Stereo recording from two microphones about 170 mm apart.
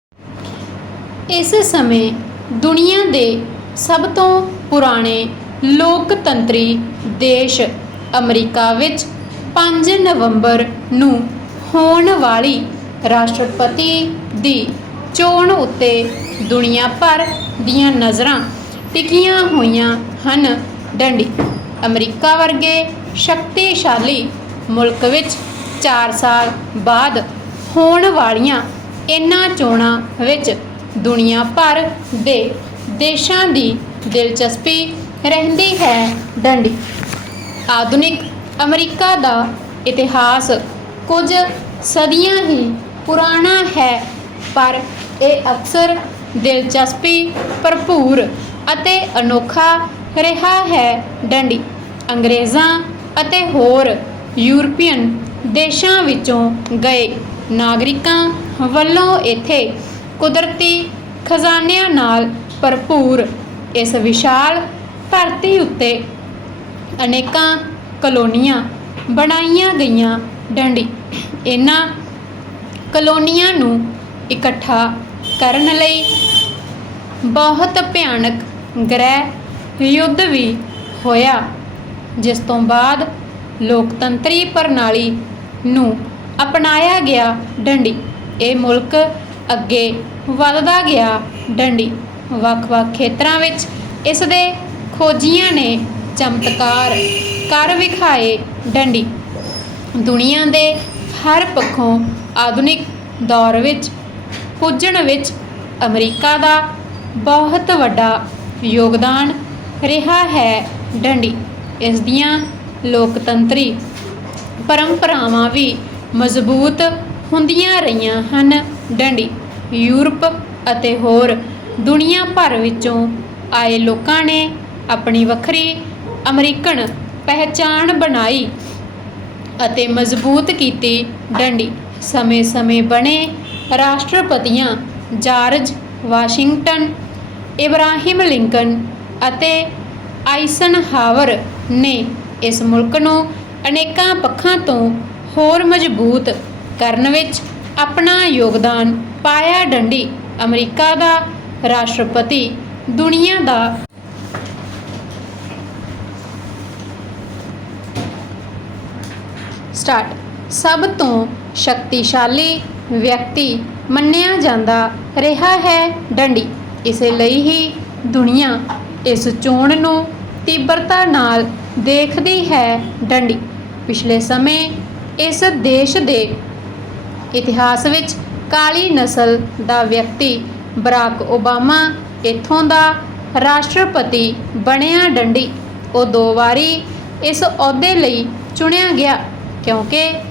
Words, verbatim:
ਇਸ ਸਮੇਂ ਦੁਨੀਆ ਦੇ ਸਭ ਤੋਂ ਪੁਰਾਣੇ ਲੋਕਤੰਤਰੀ ਦੇਸ਼ ਅਮਰੀਕਾ ਵਿੱਚ ਪੰਜ ਨਵੰਬਰ ਨੂੰ ਹੋਣ ਵਾਲੀ ਰਾਸ਼ਟਰਪਤੀ ਦੀ ਚੋਣ ਉੱਤੇ ਦੁਨੀਆ ਭਰ ਦੀਆਂ ਨਜ਼ਰਾਂ ਟਿਕੀਆਂ ਹੋਈਆਂ ਹਨ। ਡੰਡੀ ਅਮਰੀਕਾ ਵਰਗੇ ਸ਼ਕਤੀਸ਼ਾਲੀ ਮੁਲਕ ਵਿੱਚ ਚਾਰ ਸਾਲ ਬਾਅਦ ਹੋਣ ਵਾਲੀਆਂ ਇਹਨਾਂ ਚੋਣਾਂ ਵਿੱਚ ਦੁਨੀਆ ਭਰ ਦੇ ਦੇਸ਼ਾਂ ਦੀ ਦਿਲਚਸਪੀ ਰਹਿੰਦੀ ਹੈ। ਡੰਡੀ ਆਧੁਨਿਕ ਅਮਰੀਕਾ ਦਾ ਇਤਿਹਾਸ ਕੁਝ ਸਦੀਆਂ ਹੀ ਪੁਰਾਣਾ ਹੈ, ਪਰ ਇਹ ਅਕਸਰ ਦਿਲਚਸਪੀ ਭਰਪੂਰ ਅਤੇ ਅਨੋਖਾ ਰਿਹਾ ਹੈ। ਡੰਡੀ ਅੰਗਰੇਜ਼ਾਂ ਅਤੇ ਹੋਰ ਯੂਰਪੀਅਨ ਦੇਸ਼ਾਂ ਵਿੱਚੋਂ ਗਏ ਨਾਗਰਿਕਾਂ ਵੱਲੋਂ ਇੱਥੇ ਕੁਦਰਤੀ ਖਜ਼ਾਨਿਆਂ ਨਾਲ ਭਰਪੂਰ ਇਸ ਵਿਸ਼ਾਲ ਧਰਤੀ ਉੱਤੇ ਅਨੇਕਾਂ ਕਲੋਨੀਆਂ ਬਣਾਈਆਂ ਗਈਆਂ। ਡੰਡੀ ਇਹਨਾਂ ਕਲੋਨੀਆਂ ਨੂੰ ਇਕੱਠਾ ਕਰਨ ਲਈ ਬਹੁਤ ਭਿਆਨਕ ਗ੍ਰਹਿ ਯੁੱਧ ਵੀ ਹੋਇਆ, ਜਿਸ ਤੋਂ ਬਾਅਦ ਲੋਕਤੰਤਰੀ ਪ੍ਰਣਾਲੀ ਨੂੰ ਅਪਣਾਇਆ ਗਿਆ। ਡੰਡੀ ਇਹ ਮੁਲਕ ਅੱਗੇ ਵੱਧਦਾ ਗਿਆ। ਡੰਡੀ ਵੱਖ-ਵੱਖ ਖੇਤਰਾਂ ਵਿੱਚ ਇਸ ਦੇ ਖੋਜੀਆਂ ਨੇ ਚਮਤਕਾਰ ਕਰ ਵਿਖਾਏ। ਡੰਡੀ ਦੁਨੀਆ ਦੇ ਹਰ ਪੱਖੋਂ ਆਧੁਨਿਕ ਦੌਰ ਵਿੱਚ ਪੁੱਜਣ ਵਿੱਚ ਅਮਰੀਕਾ ਦਾ ਬਹੁਤ ਵੱਡਾ ਯੋਗਦਾਨ ਰਿਹਾ ਹੈ। ਡੰਡੀ ਇਸ ਦੀਆਂ ਲੋਕਤੰਤਰੀ ਪਰੰਪਰਾਵਾਂ ਵੀ ਮਜ਼ਬੂਤ ਹੁੰਦੀਆਂ ਰਹੀਆਂ ਹਨ। ਡੰਡੀ ਯੂਰਪ ਅਤੇ ਹੋਰ ਦੁਨੀਆ ਭਰ ਵਿੱਚੋਂ ਆਏ ਲੋਕਾਂ ਨੇ ਆਪਣੀ ਵੱਖਰੀ ਅਮਰੀਕਨ ਪਹਿਚਾਣ ਬਣਾਈ ਅਤੇ ਮਜ਼ਬੂਤ ਕੀਤੀ। ਡੰਡੀ ਸਮੇਂ-ਸਮੇਂ ਬਣੇ ਰਾਸ਼ਟਰਪਤੀਆਂ ਜਾਰਜ ਵਾਸ਼ਿੰਗਟਨ, ਇਬਰਾਹਿਮ ਲਿੰਕਨ ਅਤੇ ਆਈਸਨਹਾਵਰ ਨੇ ਇਸ ਮੁਲਕ ਨੂੰ ਅਨੇਕਾਂ ਪੱਖਾਂ ਤੋਂ ਹੋਰ ਮਜ਼ਬੂਤ ਕਰਨ ਵਿੱਚ ਆਪਣਾ ਯੋਗਦਾਨ ਪਾਇਆ। ਡੰਡੀ ਅਮਰੀਕਾ ਦਾ ਰਾਸ਼ਟਰਪਤੀ ਦੁਨੀਆ ਦਾ ਸਟਾਰਟ ਸਭ ਤੋਂ ਸ਼ਕਤੀਸ਼ਾਲੀ ਵਿਅਕਤੀ ਮੰਨਿਆ ਜਾਂਦਾ ਰਿਹਾ ਹੈ। ਡੰਡੀ ਇਸੇ ਲਈ ਹੀ ਦੁਨੀਆ ਇਸ ਚੋਣ ਨੂੰ ਤੀਬਰਤਾ ਨਾਲ ਦੇਖਦੀ ਹੈ। ਡੰਡੀ ਪਿਛਲੇ ਸਮੇਂ ਇਸ ਦੇਸ਼ ਦੇ ਇਤਿਹਾਸ ਵਿੱਚ ਕਾਲੀ ਨਸਲ ਦਾ ਵਿਅਕਤੀ ਬਰਾਕ ਓਬਾਮਾ ਇੱਥੋਂ ਦਾ ਰਾਸ਼ਟਰਪਤੀ ਬਣਿਆ। ਡੰਡੀ ਉਹ ਦੋ ਵਾਰੀ ਇਸ ਅਹੁਦੇ ਲਈ ਚੁਣਿਆ ਗਿਆ ਕਿਉਂਕਿ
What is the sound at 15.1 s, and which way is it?
A woman's voice, 25° left (ahead or behind).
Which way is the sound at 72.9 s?
25° left (ahead or behind).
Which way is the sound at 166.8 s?
20° left (ahead or behind).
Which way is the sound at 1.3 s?
25° left (ahead or behind).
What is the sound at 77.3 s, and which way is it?
A woman's voice, 25° left (ahead or behind).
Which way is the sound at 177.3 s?
20° left (ahead or behind).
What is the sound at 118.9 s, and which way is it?
A woman's voice, 30° left (ahead or behind).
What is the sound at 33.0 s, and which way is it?
A woman's voice, 35° left (ahead or behind).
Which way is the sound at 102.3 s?
30° left (ahead or behind).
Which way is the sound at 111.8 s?
30° left (ahead or behind).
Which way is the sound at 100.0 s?
30° left (ahead or behind).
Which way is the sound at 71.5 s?
30° left (ahead or behind).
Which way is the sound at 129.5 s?
30° left (ahead or behind).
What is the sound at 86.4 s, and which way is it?
A woman's voice, 30° left (ahead or behind).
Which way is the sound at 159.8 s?
25° left (ahead or behind).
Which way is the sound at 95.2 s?
30° left (ahead or behind).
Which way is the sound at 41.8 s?
25° left (ahead or behind).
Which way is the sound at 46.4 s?
25° left (ahead or behind).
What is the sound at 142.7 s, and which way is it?
A woman's voice, 30° left (ahead or behind).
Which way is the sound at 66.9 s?
30° left (ahead or behind).